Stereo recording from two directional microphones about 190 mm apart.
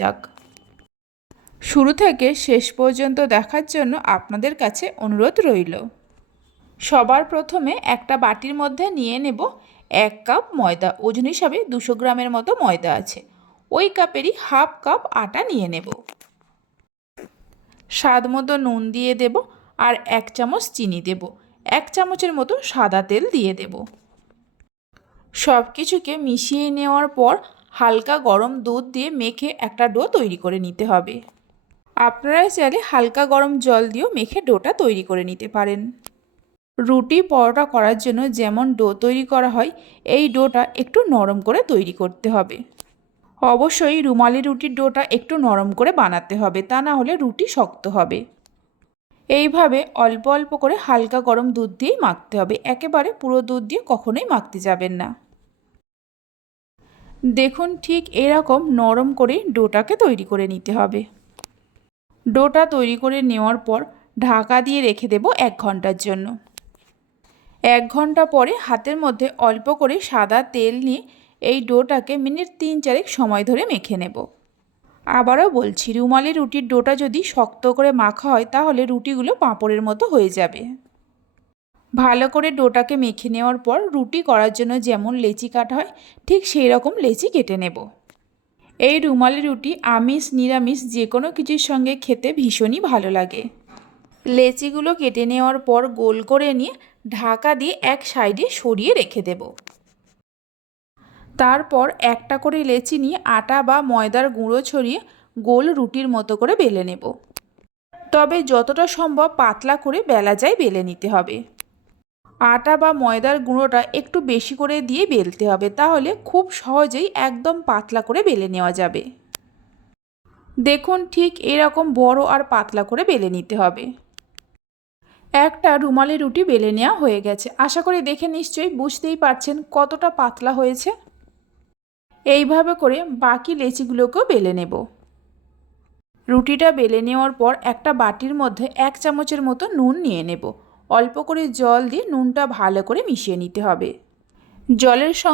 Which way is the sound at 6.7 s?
40° right (ahead or behind).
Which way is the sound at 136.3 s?
45° right (ahead or behind).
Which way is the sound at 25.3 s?
40° right (ahead or behind).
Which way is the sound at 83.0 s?
45° right (ahead or behind).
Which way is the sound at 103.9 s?
40° right (ahead or behind).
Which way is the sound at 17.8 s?
40° right (ahead or behind).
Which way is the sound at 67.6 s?
45° right (ahead or behind).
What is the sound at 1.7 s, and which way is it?
A woman's voice, 40° right (ahead or behind).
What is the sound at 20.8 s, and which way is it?
A woman's voice, 40° right (ahead or behind).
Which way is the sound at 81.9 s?
45° right (ahead or behind).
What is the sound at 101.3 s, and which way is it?
A woman's voice, 40° right (ahead or behind).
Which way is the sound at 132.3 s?
40° right (ahead or behind).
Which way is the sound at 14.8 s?
35° right (ahead or behind).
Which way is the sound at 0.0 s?
40° right (ahead or behind).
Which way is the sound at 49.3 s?
40° right (ahead or behind).